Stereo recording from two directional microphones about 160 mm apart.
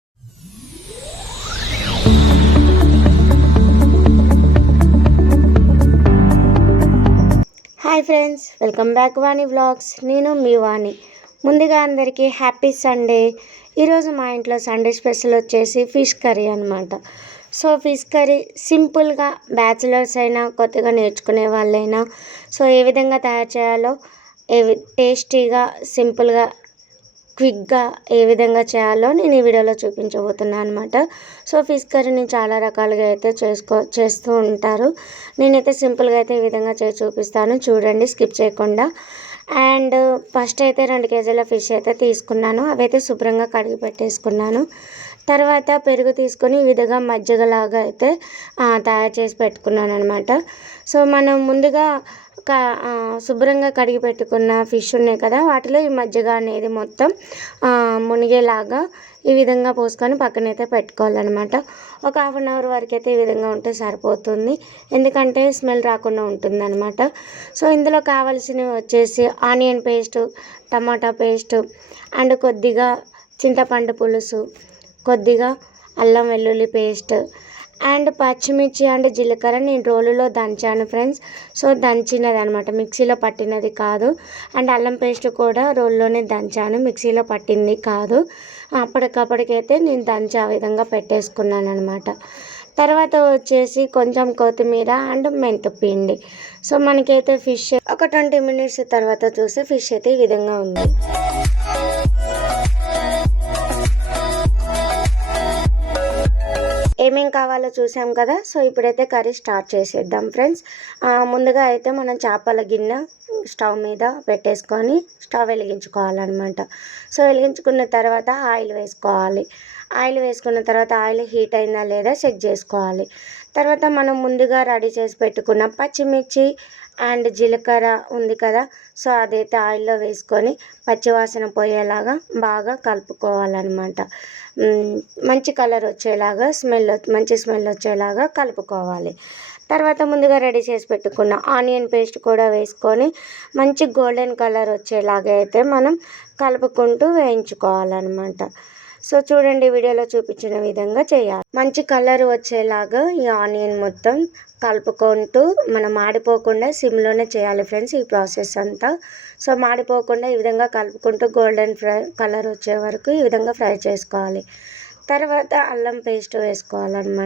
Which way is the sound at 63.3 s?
20° right (ahead or behind).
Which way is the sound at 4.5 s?
Centre (ahead or behind).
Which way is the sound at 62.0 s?
40° right (ahead or behind).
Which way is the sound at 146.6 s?
30° right (ahead or behind).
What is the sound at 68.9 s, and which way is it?
Speech, 30° right (ahead or behind).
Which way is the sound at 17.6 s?
40° right (ahead or behind).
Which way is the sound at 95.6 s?
35° right (ahead or behind).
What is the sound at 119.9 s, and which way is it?
Speech, 45° right (ahead or behind).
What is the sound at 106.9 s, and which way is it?
A woman's voice, 40° right (ahead or behind).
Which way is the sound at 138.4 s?
30° right (ahead or behind).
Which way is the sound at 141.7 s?
35° right (ahead or behind).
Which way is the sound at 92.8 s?
35° right (ahead or behind).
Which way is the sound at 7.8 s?
40° right (ahead or behind).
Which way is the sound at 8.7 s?
25° right (ahead or behind).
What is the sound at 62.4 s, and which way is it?
Speech, 25° right (ahead or behind).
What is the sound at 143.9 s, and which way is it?
A woman's voice, 30° right (ahead or behind).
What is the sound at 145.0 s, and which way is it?
Speech, 30° right (ahead or behind).